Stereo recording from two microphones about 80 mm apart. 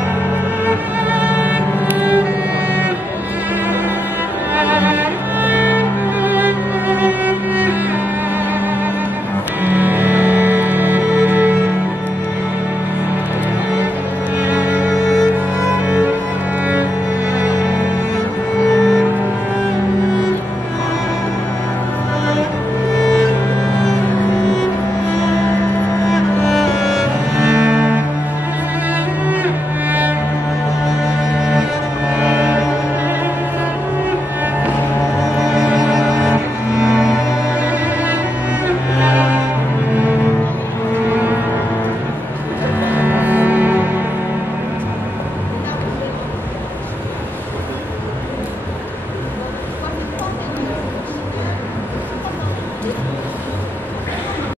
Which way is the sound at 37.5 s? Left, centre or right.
Centre.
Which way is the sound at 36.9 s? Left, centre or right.
Centre.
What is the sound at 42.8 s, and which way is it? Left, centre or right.
Music, right.